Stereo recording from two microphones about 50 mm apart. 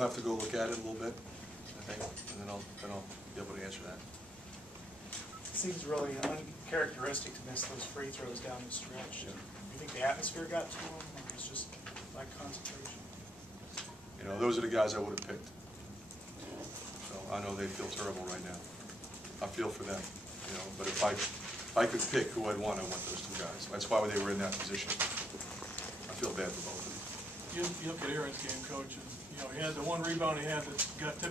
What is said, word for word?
I'll have to go look at it a little bit, I think, and then I'll, then I'll be able to answer that. It seems really uncharacteristic to miss those free throws down the stretch. Yeah. Do you think the atmosphere got to him, or it's just lack concentration? You know, those are the guys I would have picked. So I know they feel terrible right now. I feel for them, you know, but if I, if I could pick who I'd want, I want those two guys. That's why they were in that position. I feel bad for both of them. You, you look at Aaron's game, Coach, and you know, he had the one rebound he had that got tipped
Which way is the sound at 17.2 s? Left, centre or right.
Centre.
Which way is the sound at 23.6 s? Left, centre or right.
Centre.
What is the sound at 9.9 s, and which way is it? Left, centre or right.
Speech, left.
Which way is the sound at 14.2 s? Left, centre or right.
Centre.